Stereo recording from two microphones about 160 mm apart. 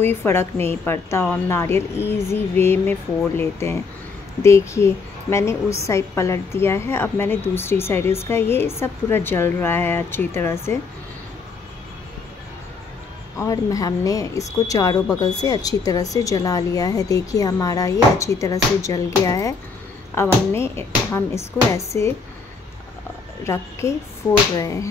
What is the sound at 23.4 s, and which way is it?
Speech, 15° left (ahead or behind).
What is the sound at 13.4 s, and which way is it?
Speech, 20° left (ahead or behind).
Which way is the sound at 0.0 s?
15° left (ahead or behind).